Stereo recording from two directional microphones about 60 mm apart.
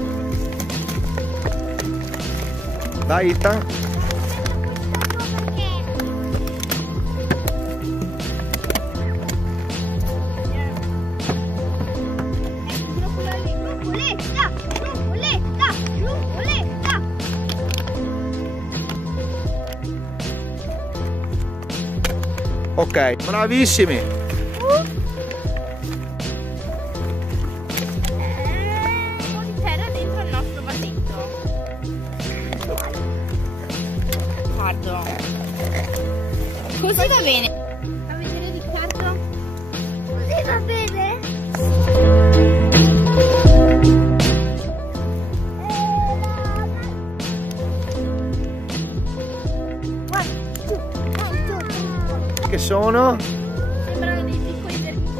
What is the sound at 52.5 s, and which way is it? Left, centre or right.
Music, centre.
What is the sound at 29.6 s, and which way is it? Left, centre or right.
Music, right.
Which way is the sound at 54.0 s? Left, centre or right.
Centre.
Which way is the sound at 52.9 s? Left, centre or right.
Right.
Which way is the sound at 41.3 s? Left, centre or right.
Left.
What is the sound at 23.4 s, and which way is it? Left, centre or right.
Speech, centre.